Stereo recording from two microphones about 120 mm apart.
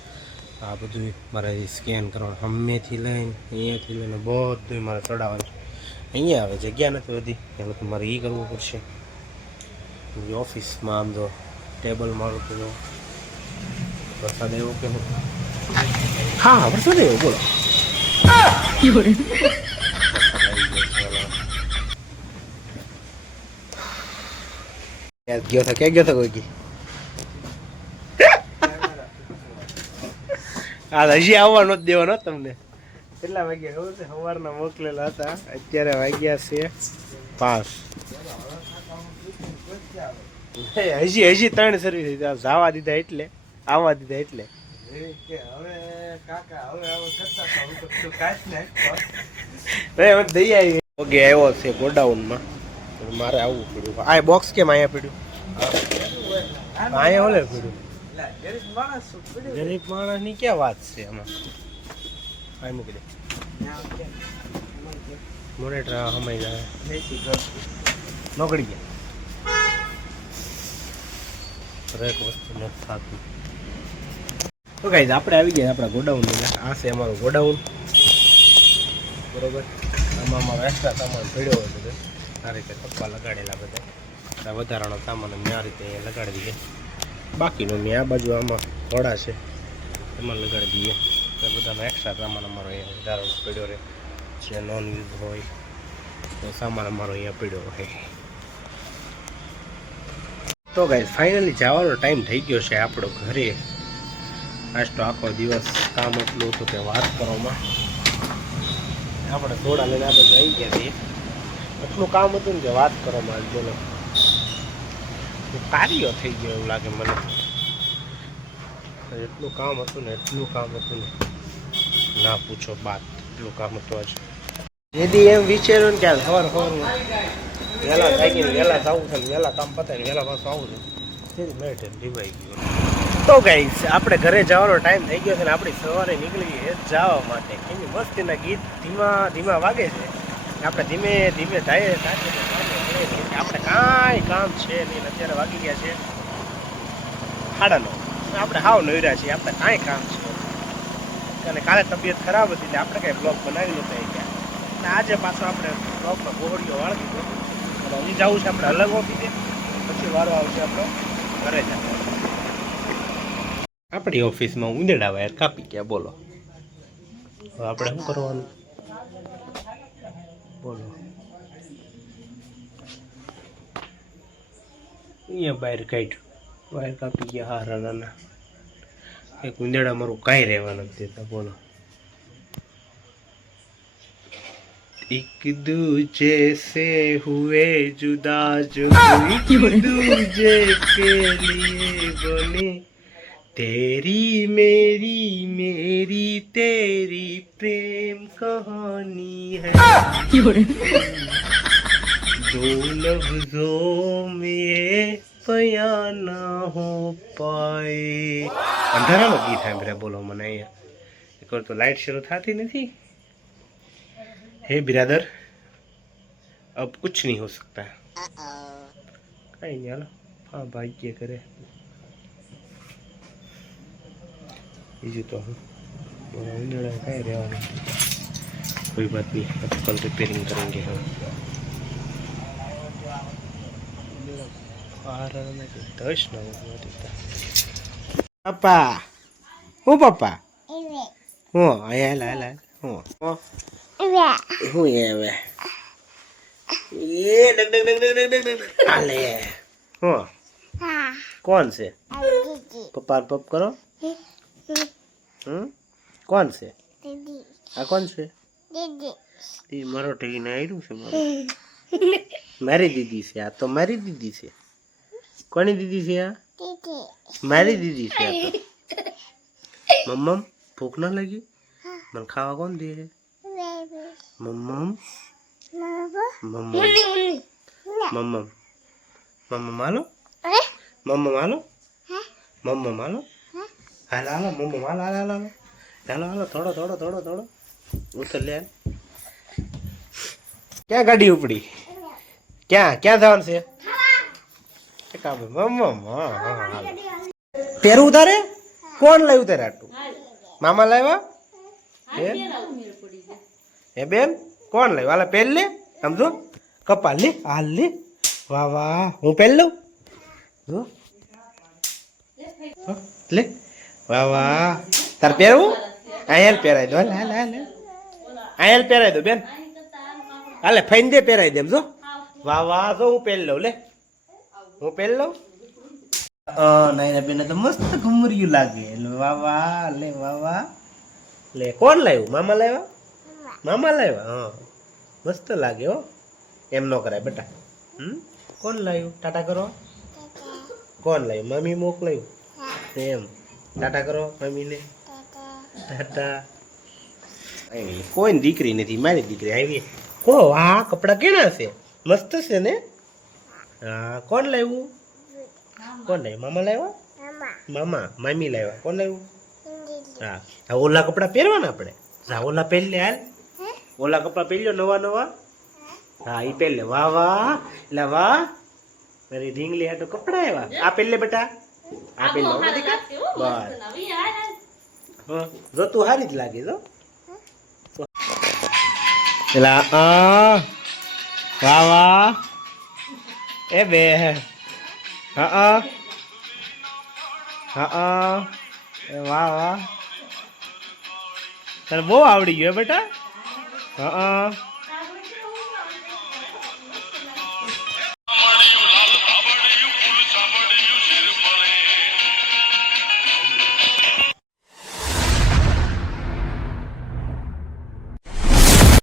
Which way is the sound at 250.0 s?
5° left (ahead or behind).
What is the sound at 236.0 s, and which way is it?
Speech, 5° left (ahead or behind).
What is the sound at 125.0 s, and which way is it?
Speech, 5° left (ahead or behind).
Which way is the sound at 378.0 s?
15° right (ahead or behind).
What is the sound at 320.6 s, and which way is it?
A man's voice, centre (ahead or behind).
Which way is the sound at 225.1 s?
15° left (ahead or behind).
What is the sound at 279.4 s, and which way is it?
A child's voice, 5° left (ahead or behind).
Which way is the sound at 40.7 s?
Centre (ahead or behind).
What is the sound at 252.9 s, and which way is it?
Speech, 20° right (ahead or behind).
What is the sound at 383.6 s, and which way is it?
Speech, 50° left (ahead or behind).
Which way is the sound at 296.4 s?
20° left (ahead or behind).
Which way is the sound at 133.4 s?
Centre (ahead or behind).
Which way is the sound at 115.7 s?
Centre (ahead or behind).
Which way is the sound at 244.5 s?
20° right (ahead or behind).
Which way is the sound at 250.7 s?
5° left (ahead or behind).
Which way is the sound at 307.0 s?
55° left (ahead or behind).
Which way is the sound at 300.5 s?
Centre (ahead or behind).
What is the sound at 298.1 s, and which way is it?
Speech, 10° left (ahead or behind).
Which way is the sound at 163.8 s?
10° right (ahead or behind).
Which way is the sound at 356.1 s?
5° left (ahead or behind).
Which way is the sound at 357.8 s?
5° right (ahead or behind).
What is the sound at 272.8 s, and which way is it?
Speech, centre (ahead or behind).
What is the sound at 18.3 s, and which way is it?
Snicker, centre (ahead or behind).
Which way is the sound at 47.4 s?
25° left (ahead or behind).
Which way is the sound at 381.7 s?
65° left (ahead or behind).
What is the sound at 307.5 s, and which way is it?
Speech, 75° left (ahead or behind).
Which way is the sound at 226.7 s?
20° left (ahead or behind).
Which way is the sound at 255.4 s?
15° right (ahead or behind).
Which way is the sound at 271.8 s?
10° left (ahead or behind).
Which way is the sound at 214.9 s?
5° left (ahead or behind).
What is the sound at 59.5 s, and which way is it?
Speech, 5° right (ahead or behind).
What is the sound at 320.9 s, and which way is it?
Speech, 15° left (ahead or behind).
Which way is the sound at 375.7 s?
25° right (ahead or behind).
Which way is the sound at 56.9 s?
20° right (ahead or behind).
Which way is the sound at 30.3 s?
5° left (ahead or behind).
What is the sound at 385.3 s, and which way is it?
Speech, 35° left (ahead or behind).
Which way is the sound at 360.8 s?
15° right (ahead or behind).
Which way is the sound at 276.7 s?
70° left (ahead or behind).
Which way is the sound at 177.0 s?
15° left (ahead or behind).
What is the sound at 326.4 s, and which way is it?
Speech, 30° right (ahead or behind).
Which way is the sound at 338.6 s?
30° right (ahead or behind).